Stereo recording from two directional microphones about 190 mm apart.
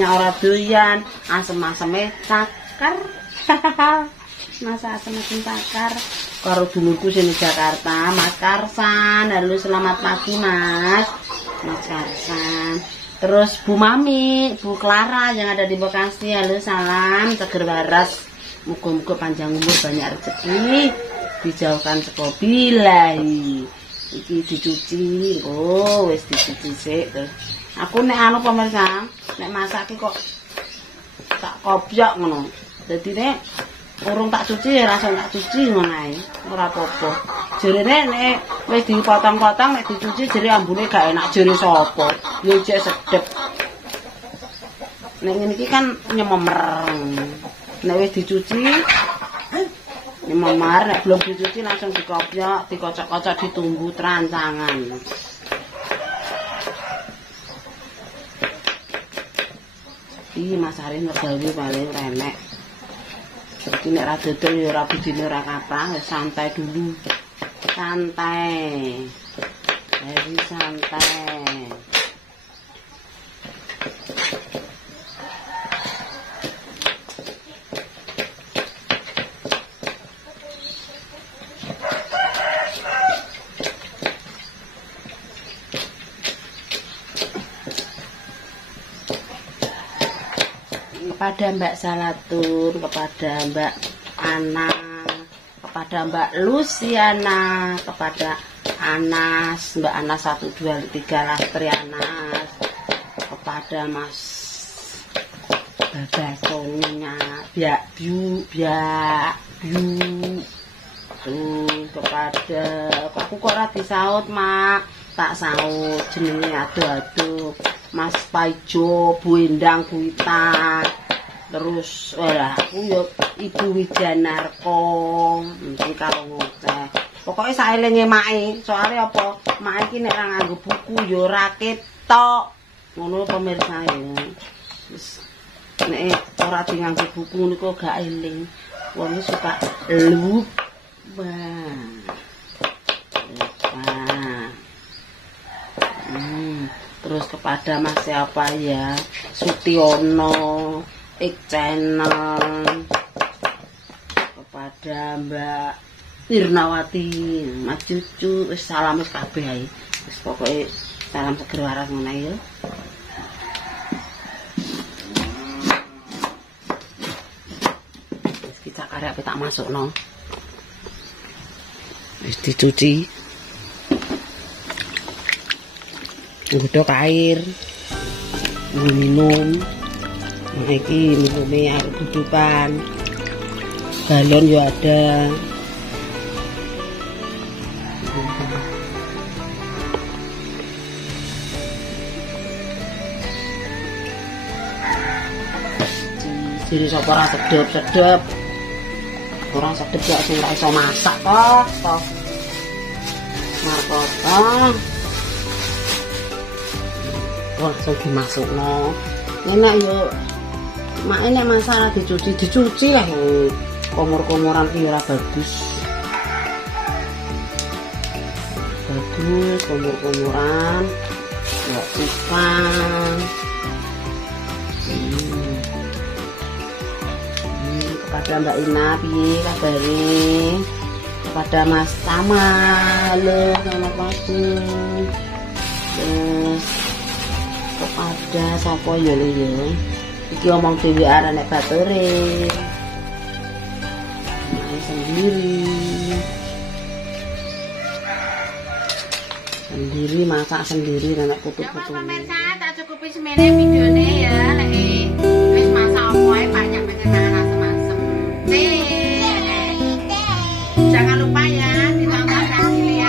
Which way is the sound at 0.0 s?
Centre (ahead or behind).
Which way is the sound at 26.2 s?
5° right (ahead or behind).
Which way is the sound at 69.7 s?
10° right (ahead or behind).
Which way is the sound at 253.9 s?
10° right (ahead or behind).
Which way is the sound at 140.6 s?
10° right (ahead or behind).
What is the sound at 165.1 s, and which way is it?
Chopping, centre (ahead or behind).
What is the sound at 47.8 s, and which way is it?
Speech, centre (ahead or behind).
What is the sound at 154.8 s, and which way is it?
Speech, 10° left (ahead or behind).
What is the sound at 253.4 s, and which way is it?
Speech, centre (ahead or behind).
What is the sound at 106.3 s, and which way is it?
Speech, 5° right (ahead or behind).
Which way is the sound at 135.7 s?
5° right (ahead or behind).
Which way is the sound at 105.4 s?
5° right (ahead or behind).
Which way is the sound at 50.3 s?
Centre (ahead or behind).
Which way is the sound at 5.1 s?
Centre (ahead or behind).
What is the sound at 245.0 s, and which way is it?
Music, 5° left (ahead or behind).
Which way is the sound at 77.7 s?
10° right (ahead or behind).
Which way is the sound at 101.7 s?
5° right (ahead or behind).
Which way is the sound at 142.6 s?
5° right (ahead or behind).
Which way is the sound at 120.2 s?
5° left (ahead or behind).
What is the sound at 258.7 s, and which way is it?
Music, 10° right (ahead or behind).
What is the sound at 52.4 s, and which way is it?
Speech, centre (ahead or behind).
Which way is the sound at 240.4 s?
20° left (ahead or behind).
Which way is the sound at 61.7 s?
5° right (ahead or behind).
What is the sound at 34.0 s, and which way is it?
A woman's voice, 5° right (ahead or behind).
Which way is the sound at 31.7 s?
Centre (ahead or behind).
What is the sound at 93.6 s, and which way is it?
Music, centre (ahead or behind).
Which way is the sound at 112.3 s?
5° right (ahead or behind).